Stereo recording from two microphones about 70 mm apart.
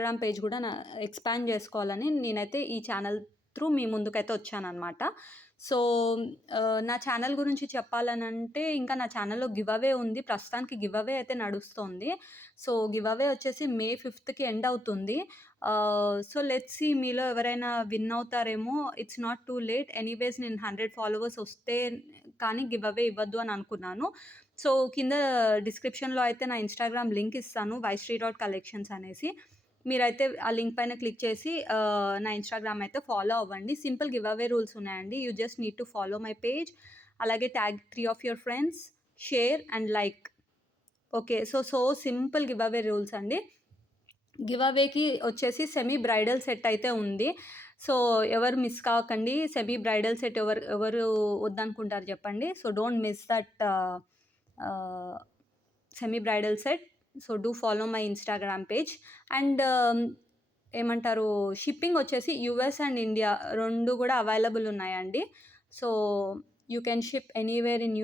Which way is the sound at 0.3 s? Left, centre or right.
Left.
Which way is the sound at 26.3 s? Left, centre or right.
Left.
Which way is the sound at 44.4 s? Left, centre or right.
Left.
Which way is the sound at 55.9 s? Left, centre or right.
Left.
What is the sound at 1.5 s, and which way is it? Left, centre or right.
A woman's voice, left.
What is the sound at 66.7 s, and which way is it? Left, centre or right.
Speech, left.